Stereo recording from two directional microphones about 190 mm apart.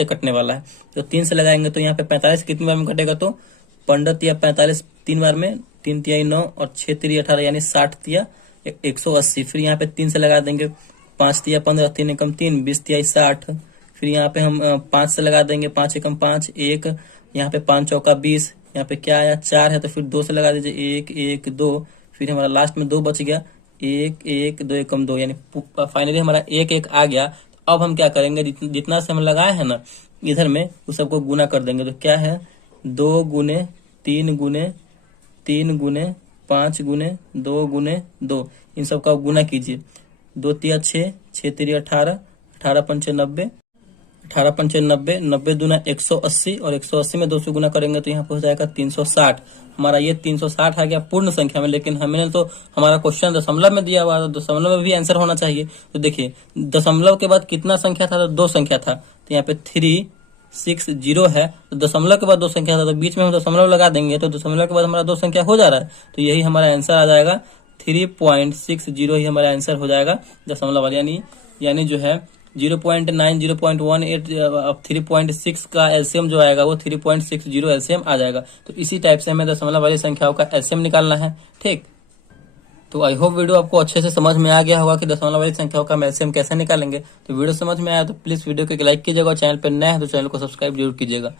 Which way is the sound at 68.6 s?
35° right (ahead or behind).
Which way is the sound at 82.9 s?
25° right (ahead or behind).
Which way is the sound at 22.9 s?
45° right (ahead or behind).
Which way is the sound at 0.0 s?
35° right (ahead or behind).